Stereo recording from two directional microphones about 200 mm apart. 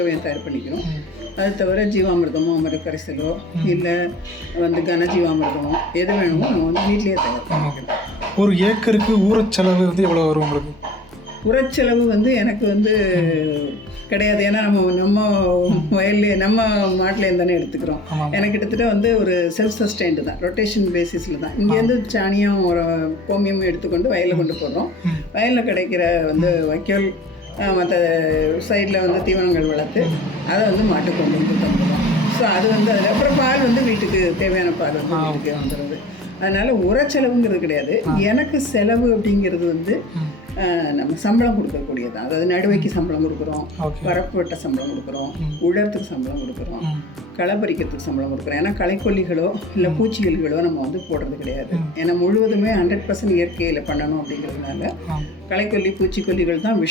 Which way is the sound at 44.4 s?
65° left (ahead or behind).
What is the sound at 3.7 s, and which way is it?
A man's voice, 65° left (ahead or behind).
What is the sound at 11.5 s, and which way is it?
A man's voice, 65° left (ahead or behind).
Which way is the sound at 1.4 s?
65° left (ahead or behind).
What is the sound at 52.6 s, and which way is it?
Speech, 65° left (ahead or behind).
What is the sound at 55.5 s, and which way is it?
Speech, 60° left (ahead or behind).